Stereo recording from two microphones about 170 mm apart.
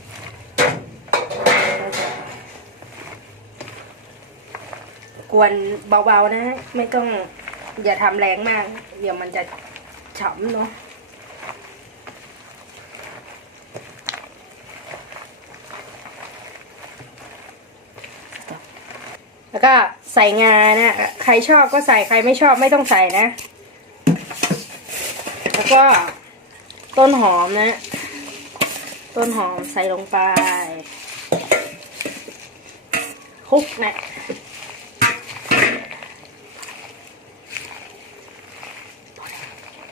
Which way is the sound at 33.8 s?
50° right (ahead or behind).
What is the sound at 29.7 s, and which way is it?
Speech, 40° right (ahead or behind).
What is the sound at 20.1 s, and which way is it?
Speech, 30° right (ahead or behind).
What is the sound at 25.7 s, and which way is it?
Speech, 40° right (ahead or behind).